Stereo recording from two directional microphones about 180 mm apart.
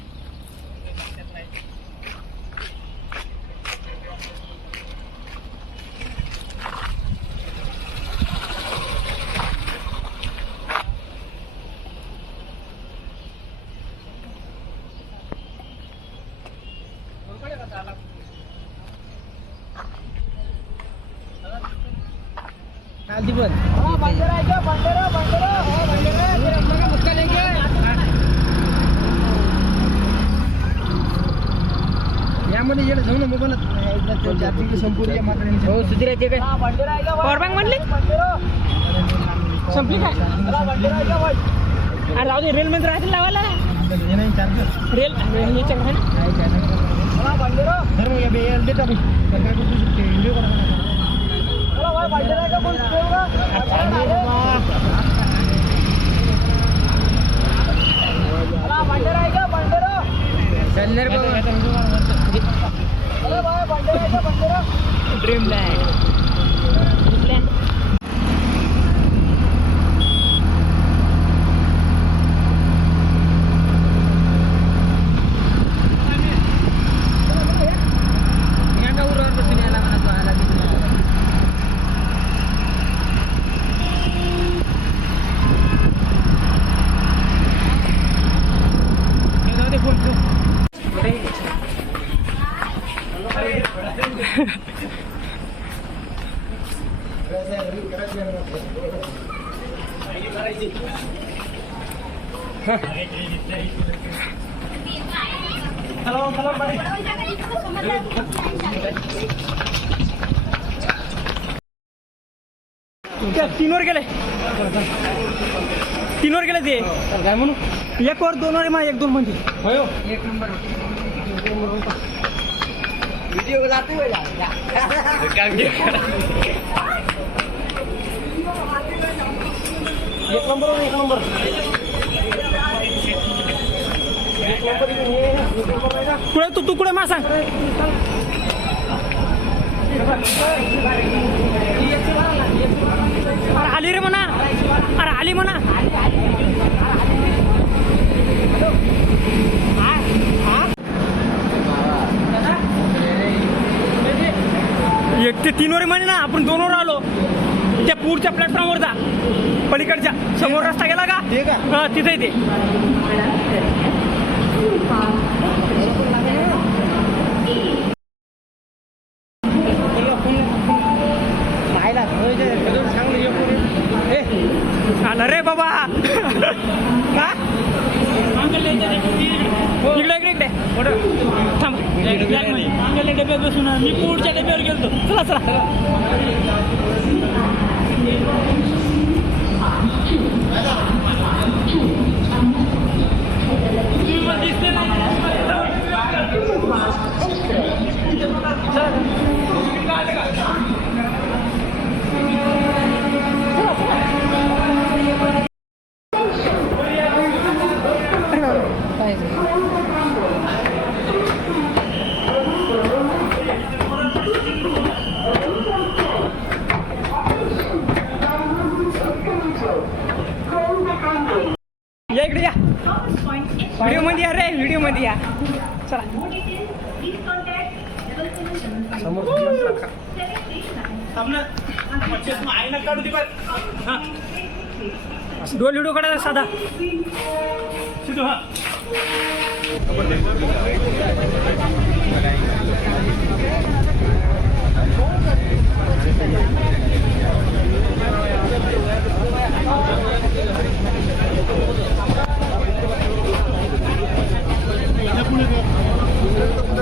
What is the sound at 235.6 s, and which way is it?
A man's voice, 10° left (ahead or behind).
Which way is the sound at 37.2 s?
10° right (ahead or behind).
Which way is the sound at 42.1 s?
20° right (ahead or behind).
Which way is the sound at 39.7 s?
20° right (ahead or behind).